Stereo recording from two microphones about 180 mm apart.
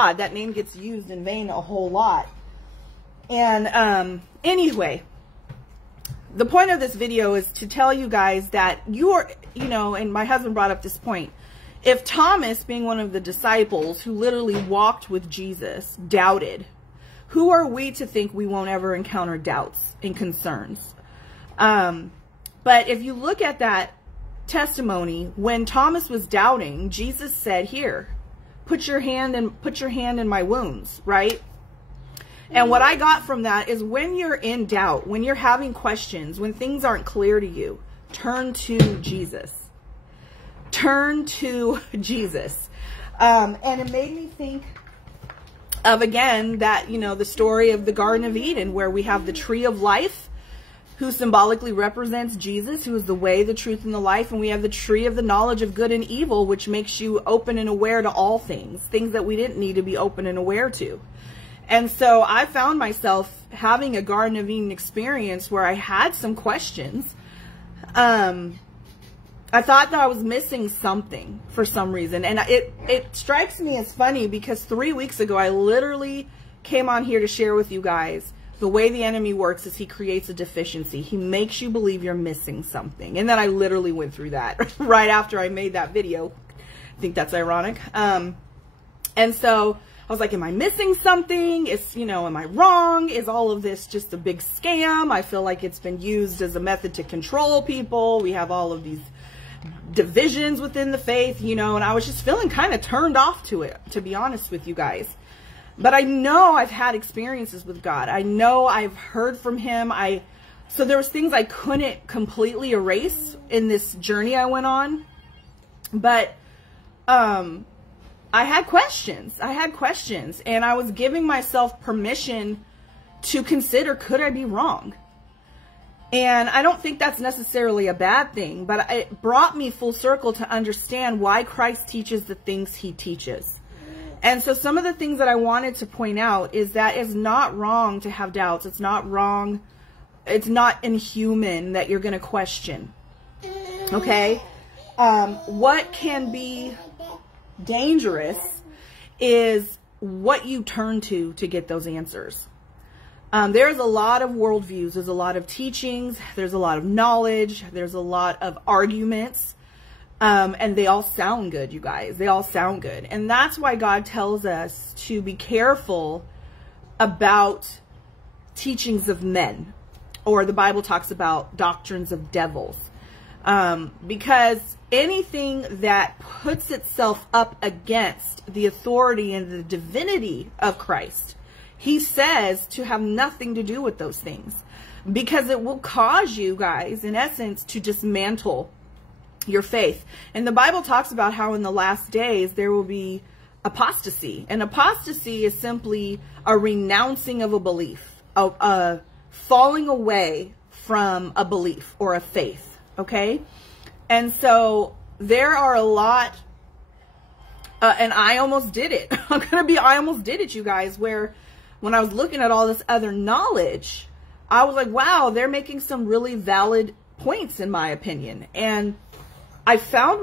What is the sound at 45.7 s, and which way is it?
A woman's voice, 10° left (ahead or behind).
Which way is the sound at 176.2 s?
10° left (ahead or behind).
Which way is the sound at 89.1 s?
5° left (ahead or behind).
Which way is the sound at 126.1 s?
5° left (ahead or behind).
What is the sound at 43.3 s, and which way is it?
A woman's voice, 20° left (ahead or behind).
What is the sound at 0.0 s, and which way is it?
A woman's voice, 10° left (ahead or behind).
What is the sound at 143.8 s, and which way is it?
A woman's voice, 10° left (ahead or behind).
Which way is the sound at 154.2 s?
10° left (ahead or behind).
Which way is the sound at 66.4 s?
5° left (ahead or behind).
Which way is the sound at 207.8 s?
10° left (ahead or behind).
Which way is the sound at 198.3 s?
10° left (ahead or behind).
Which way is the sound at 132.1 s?
10° left (ahead or behind).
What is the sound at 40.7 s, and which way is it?
A woman's voice, 5° left (ahead or behind).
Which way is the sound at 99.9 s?
10° left (ahead or behind).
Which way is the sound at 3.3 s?
15° left (ahead or behind).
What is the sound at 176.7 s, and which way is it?
A woman's voice, 10° left (ahead or behind).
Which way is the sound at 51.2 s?
5° left (ahead or behind).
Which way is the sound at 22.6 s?
10° left (ahead or behind).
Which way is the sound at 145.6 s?
10° left (ahead or behind).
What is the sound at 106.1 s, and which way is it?
A woman's voice, 10° left (ahead or behind).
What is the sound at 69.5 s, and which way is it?
A woman's voice, 10° left (ahead or behind).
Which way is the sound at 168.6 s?
5° left (ahead or behind).